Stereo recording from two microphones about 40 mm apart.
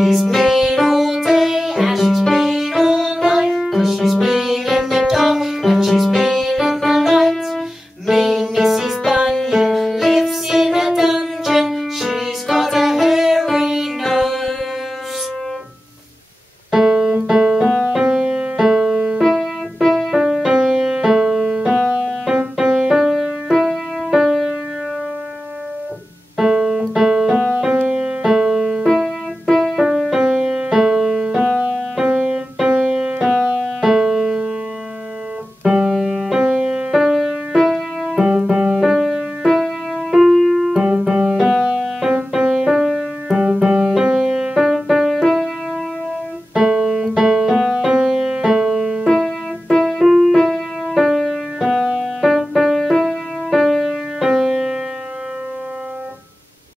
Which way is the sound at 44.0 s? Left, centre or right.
Centre.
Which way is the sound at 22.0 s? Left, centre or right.
Centre.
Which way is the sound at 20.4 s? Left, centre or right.
Centre.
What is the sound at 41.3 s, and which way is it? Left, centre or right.
Music, centre.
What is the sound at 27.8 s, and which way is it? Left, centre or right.
Music, right.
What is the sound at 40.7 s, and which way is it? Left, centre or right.
Keyboard, right.